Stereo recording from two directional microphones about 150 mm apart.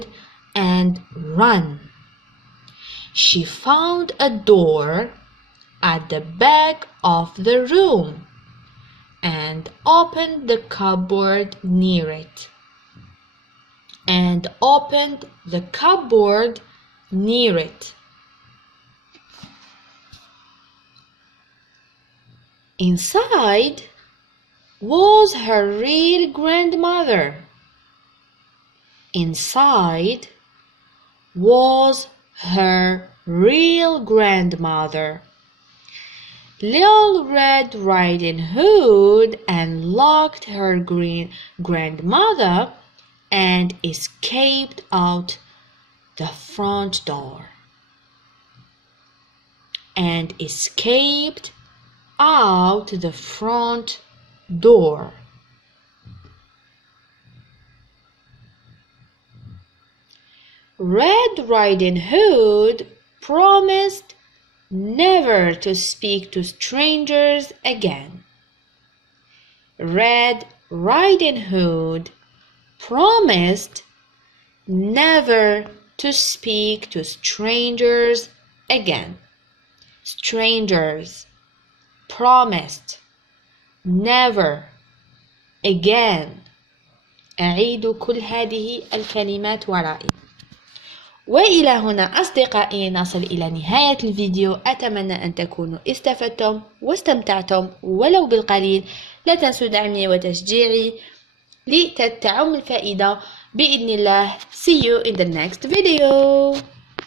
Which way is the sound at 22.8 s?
55° right (ahead or behind).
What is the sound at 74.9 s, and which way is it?
Speech, 55° right (ahead or behind).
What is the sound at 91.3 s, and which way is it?
A woman's voice, 55° right (ahead or behind).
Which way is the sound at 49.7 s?
45° right (ahead or behind).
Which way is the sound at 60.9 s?
50° right (ahead or behind).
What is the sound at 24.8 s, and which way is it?
Speech, 40° right (ahead or behind).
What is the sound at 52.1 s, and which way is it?
Speech, 45° right (ahead or behind).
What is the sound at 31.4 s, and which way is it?
Speech, 50° right (ahead or behind).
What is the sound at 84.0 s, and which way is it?
Speech, 45° right (ahead or behind).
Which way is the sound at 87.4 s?
50° right (ahead or behind).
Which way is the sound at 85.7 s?
45° right (ahead or behind).